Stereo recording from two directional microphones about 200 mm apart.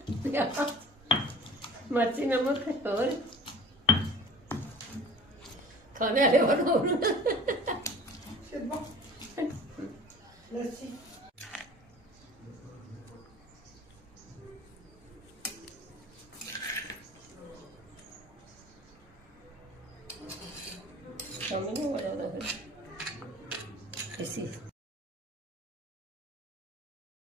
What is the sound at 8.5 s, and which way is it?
Speech, 10° right (ahead or behind).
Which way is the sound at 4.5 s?
10° left (ahead or behind).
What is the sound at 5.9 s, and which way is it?
Speech, 40° right (ahead or behind).